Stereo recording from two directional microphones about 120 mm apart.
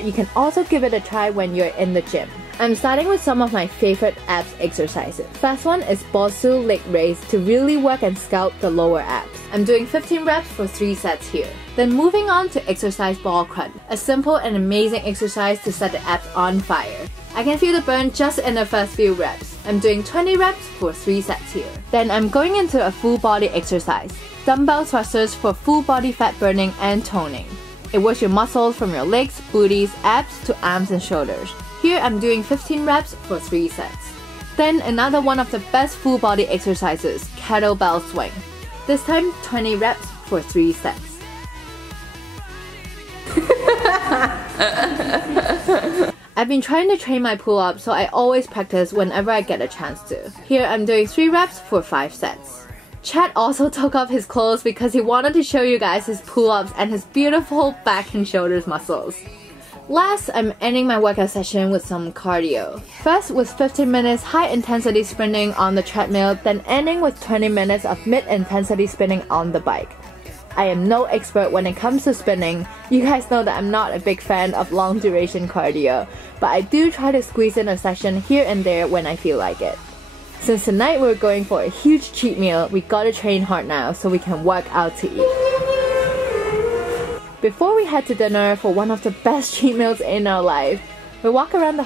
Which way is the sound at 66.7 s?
20° right (ahead or behind).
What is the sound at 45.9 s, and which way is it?
A woman's voice, centre (ahead or behind).